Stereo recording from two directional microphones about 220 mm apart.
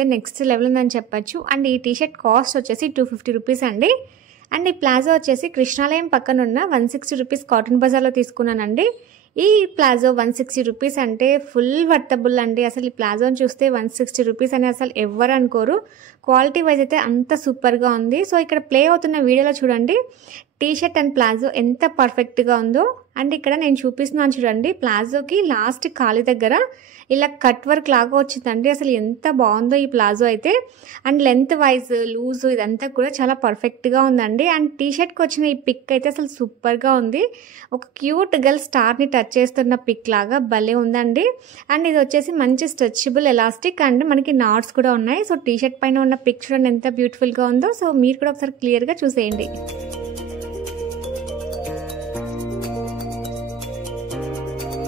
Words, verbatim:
Next level ఉందని చెప్పొచ్చు. And ఈ టీషర్ట్ కాస్ట్ వచ్చేసి టూ ఫిఫ్టీ రూపీస్ అండి. అండ్ ఈ ప్లాజో వచ్చేసి కృష్ణాలయం పక్కన ఉన్న వన్ సిక్స్టీ రూపీస్ కాటన్ బజార్లో తీసుకున్నానండి. ఈ ప్లాజో వన్ సిక్స్టీ రూపీస్ అంటే ఫుల్ వర్తబుల్ అండి. అసలు ఈ ప్లాజోని చూస్తే వన్ సిక్స్టీ రూపీస్ అని అసలు ఎవరు అనుకోరు. క్వాలిటీ వైజ్ అయితే అంత సూపర్గా ఉంది. సో ఇక్కడ ప్లే అవుతున్న వీడియోలో చూడండి టీషర్ట్ అండ్ ప్లాజో ఎంత పర్ఫెక్ట్గా ఉందో. అండ్ ఇక్కడ నేను చూపిస్తున్నాను చూడండి, ప్లాజోకి లాస్ట్ కాలి దగ్గర ఇలా కట్ వర్క్ లాగా వచ్చిందండి. అసలు ఎంత బాగుందో ఈ ప్లాజో అయితే. అండ్ లెంత్ వైజ్ లూజ్ ఇదంతా కూడా చాలా పర్ఫెక్ట్గా ఉందండి. అండ్ టీషర్ట్కి వచ్చిన ఈ పిక్ అయితే అసలు సూపర్గా ఉంది. ఒక క్యూట్ గర్ల్ స్టార్ని టచ్ చేస్తున్న పిక్ లాగా భలే ఉందండి. అండ్ ఇది వచ్చేసి మంచి స్ట్రెచబుల్ ఎలాస్టిక్ అండ్ మనకి నాట్స్ కూడా ఉన్నాయి. సో టీషర్ట్ పైన ఉన్న పిక్ చూడండి ఎంత బ్యూటిఫుల్గా ఉందో. సో మీరు కూడా ఒకసారి క్లియర్గా చూసేయండి.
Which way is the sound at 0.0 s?
40° right (ahead or behind).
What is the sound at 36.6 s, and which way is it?
A woman's voice, 35° right (ahead or behind).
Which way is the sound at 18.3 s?
35° right (ahead or behind).